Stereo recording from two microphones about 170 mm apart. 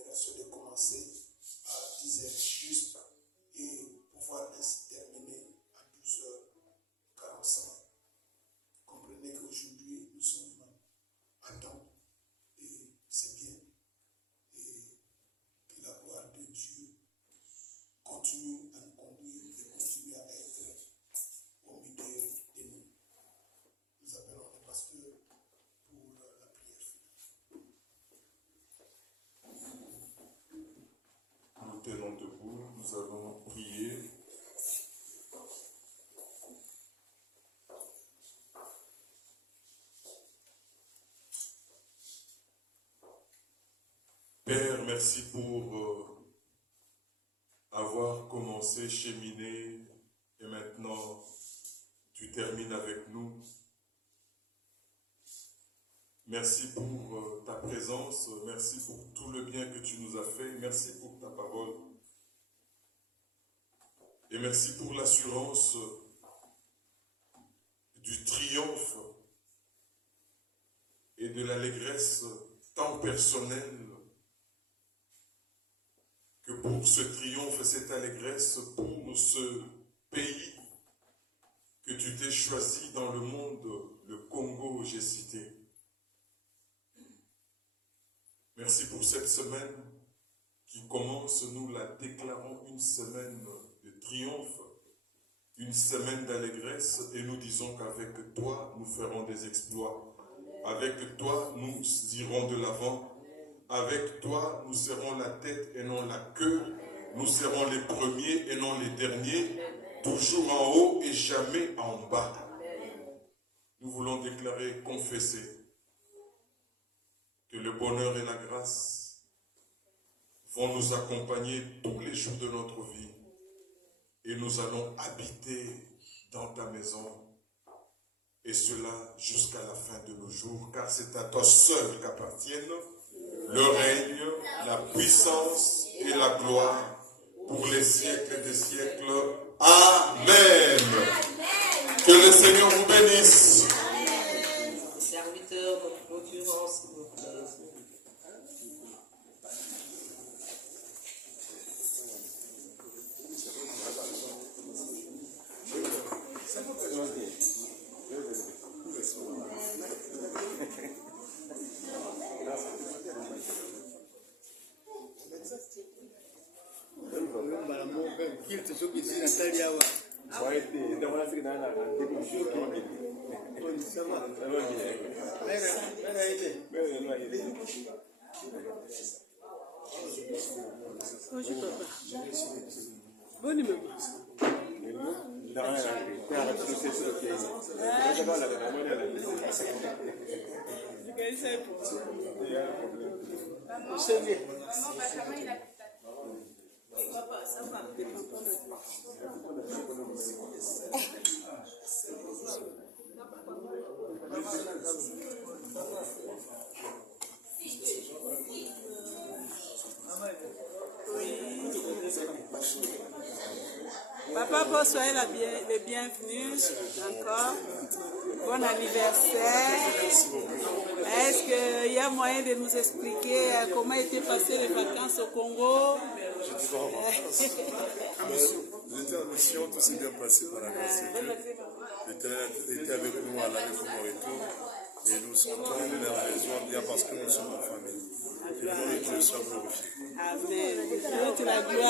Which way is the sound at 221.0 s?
Centre (ahead or behind).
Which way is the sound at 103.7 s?
45° right (ahead or behind).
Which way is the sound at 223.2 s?
15° left (ahead or behind).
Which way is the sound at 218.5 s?
15° left (ahead or behind).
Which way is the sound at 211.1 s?
Centre (ahead or behind).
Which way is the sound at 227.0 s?
35° left (ahead or behind).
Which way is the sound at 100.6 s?
50° right (ahead or behind).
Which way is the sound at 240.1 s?
45° left (ahead or behind).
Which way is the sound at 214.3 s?
10° left (ahead or behind).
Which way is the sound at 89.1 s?
45° right (ahead or behind).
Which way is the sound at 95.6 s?
45° right (ahead or behind).